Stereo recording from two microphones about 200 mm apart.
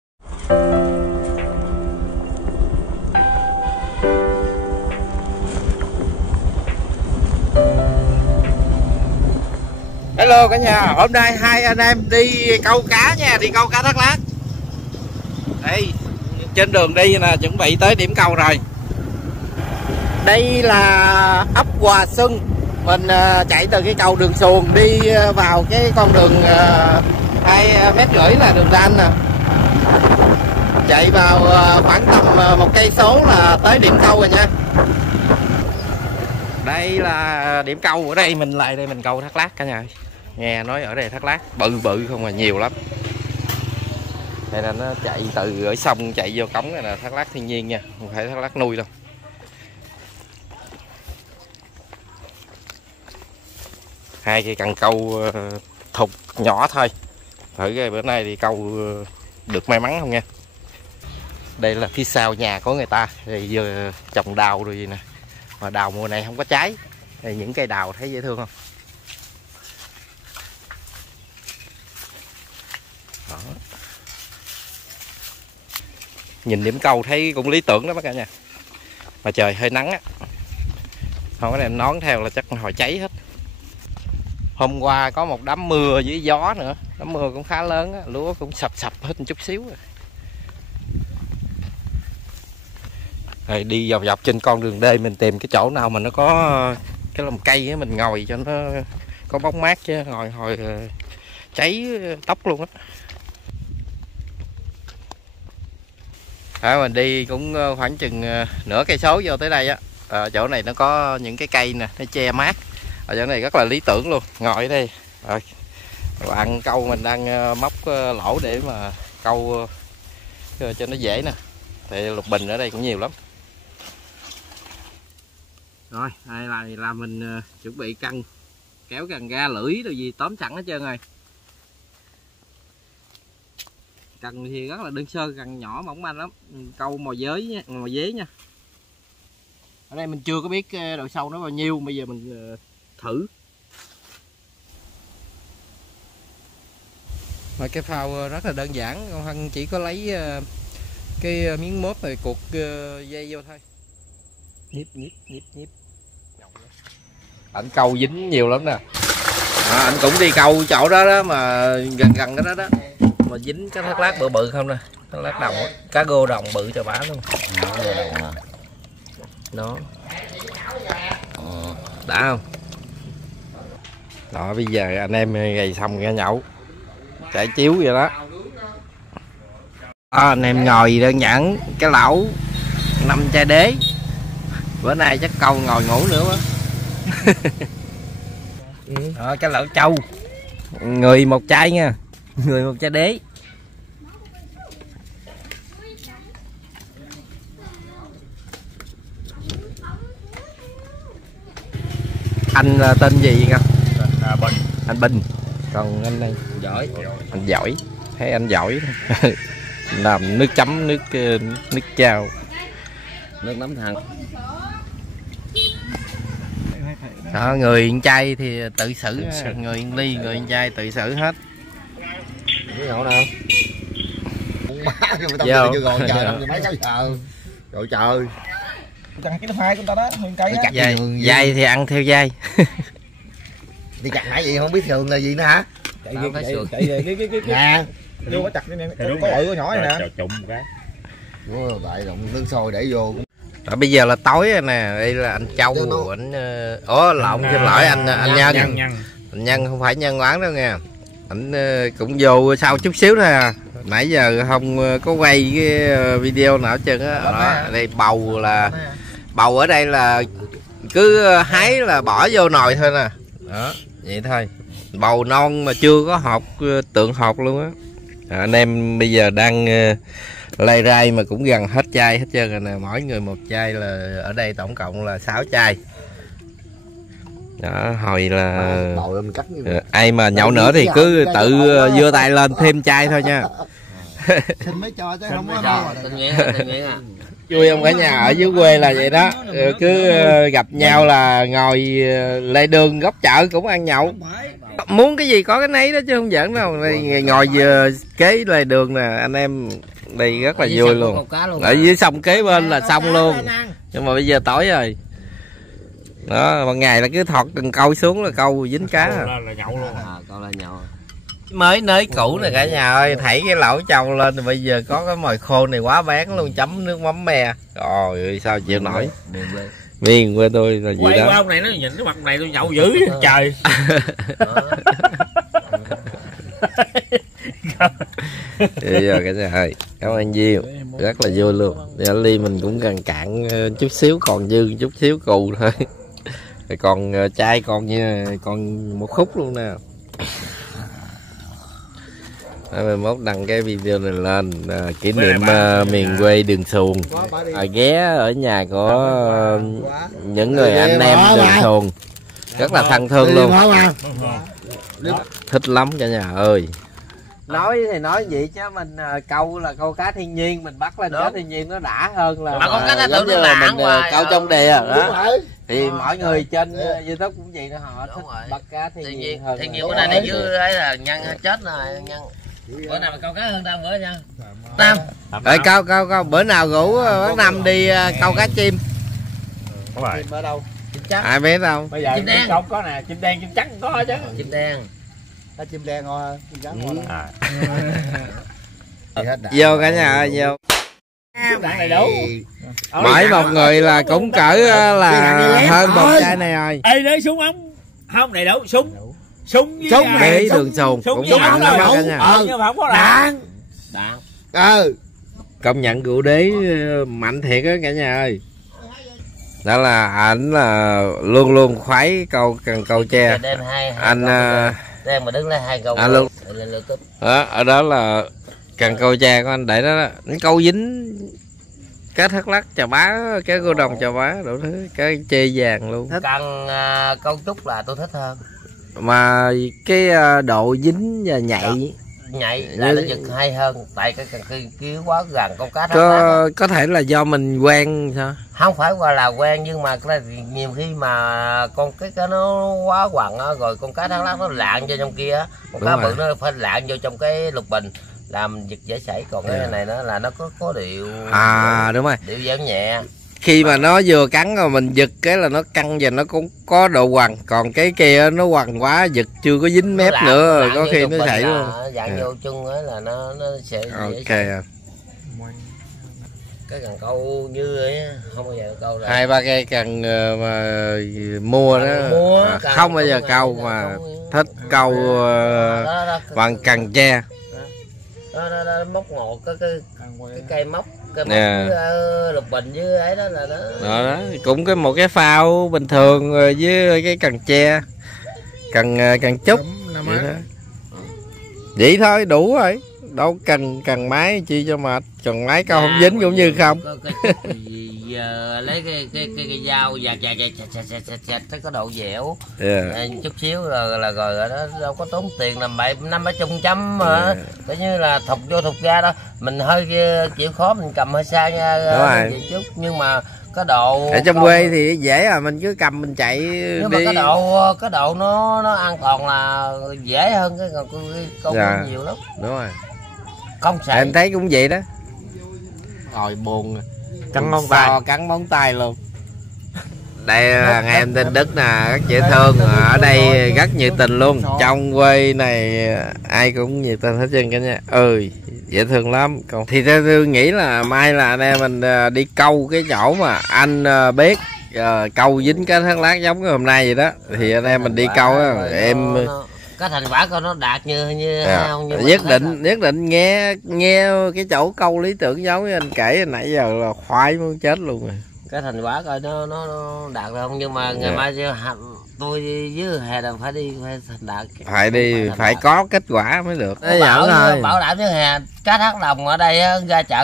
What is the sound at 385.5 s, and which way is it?
Speech, 5° right (ahead or behind).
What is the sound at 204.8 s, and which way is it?
Speech, 10° right (ahead or behind).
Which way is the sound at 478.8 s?
55° left (ahead or behind).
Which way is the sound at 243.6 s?
Centre (ahead or behind).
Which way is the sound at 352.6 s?
5° right (ahead or behind).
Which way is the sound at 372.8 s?
55° right (ahead or behind).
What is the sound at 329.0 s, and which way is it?
Speech, 5° right (ahead or behind).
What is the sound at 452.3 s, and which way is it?
Speech, 15° right (ahead or behind).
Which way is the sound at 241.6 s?
55° right (ahead or behind).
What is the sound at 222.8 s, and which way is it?
Speech, 40° right (ahead or behind).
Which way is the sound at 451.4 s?
5° right (ahead or behind).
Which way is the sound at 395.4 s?
70° right (ahead or behind).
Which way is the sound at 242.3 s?
65° right (ahead or behind).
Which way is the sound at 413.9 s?
10° right (ahead or behind).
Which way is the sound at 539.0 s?
15° right (ahead or behind).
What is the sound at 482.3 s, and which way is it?
Speech, 55° left (ahead or behind).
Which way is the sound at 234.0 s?
65° right (ahead or behind).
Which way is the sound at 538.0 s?
5° left (ahead or behind).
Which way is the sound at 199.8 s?
70° left (ahead or behind).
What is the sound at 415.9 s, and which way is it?
Speech, 20° right (ahead or behind).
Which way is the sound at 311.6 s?
5° right (ahead or behind).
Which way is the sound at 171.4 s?
20° right (ahead or behind).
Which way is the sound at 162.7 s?
45° right (ahead or behind).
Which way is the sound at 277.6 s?
5° right (ahead or behind).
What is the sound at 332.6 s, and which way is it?
Speech, 15° left (ahead or behind).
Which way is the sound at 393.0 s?
Centre (ahead or behind).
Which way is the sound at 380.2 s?
Centre (ahead or behind).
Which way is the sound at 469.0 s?
Centre (ahead or behind).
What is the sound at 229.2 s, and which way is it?
Speech, 30° right (ahead or behind).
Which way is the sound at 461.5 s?
15° right (ahead or behind).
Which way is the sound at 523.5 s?
10° right (ahead or behind).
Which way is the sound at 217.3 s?
5° right (ahead or behind).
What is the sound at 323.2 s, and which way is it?
Speech, 35° left (ahead or behind).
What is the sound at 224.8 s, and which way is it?
Speech, 65° right (ahead or behind).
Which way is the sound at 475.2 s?
5° right (ahead or behind).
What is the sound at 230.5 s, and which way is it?
Speech, 50° right (ahead or behind).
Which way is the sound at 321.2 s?
50° left (ahead or behind).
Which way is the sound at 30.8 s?
20° right (ahead or behind).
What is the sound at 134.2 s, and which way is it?
Speech, centre (ahead or behind).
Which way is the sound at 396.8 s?
45° left (ahead or behind).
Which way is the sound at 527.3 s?
15° right (ahead or behind).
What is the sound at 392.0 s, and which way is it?
Speech, 65° right (ahead or behind).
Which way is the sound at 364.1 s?
20° left (ahead or behind).